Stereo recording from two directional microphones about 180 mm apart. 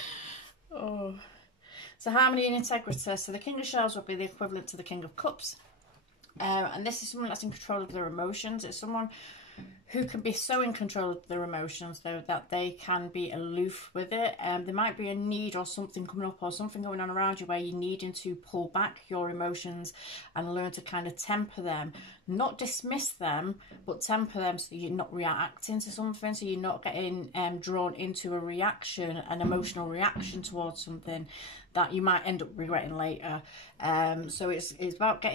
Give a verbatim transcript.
Oh. So harmony and integrity. So the King of Shells would be the equivalent to the King of Cups. Um, and this is someone that's in control of their emotions. It's someone who can be so in control of their emotions, though, that they can be aloof with it. Um, there might be a need or something coming up or something going on around you where you're needing to pull back your emotions and learn to kind of temper them. Not dismiss them, but temper them so you're not reacting to something, so you're not getting um, drawn into a reaction, an emotional reaction towards something that you might end up regretting later. Um, so it's, it's about getting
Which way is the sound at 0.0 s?
40° left (ahead or behind).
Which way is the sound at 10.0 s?
35° left (ahead or behind).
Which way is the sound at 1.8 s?
25° left (ahead or behind).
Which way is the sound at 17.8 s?
35° left (ahead or behind).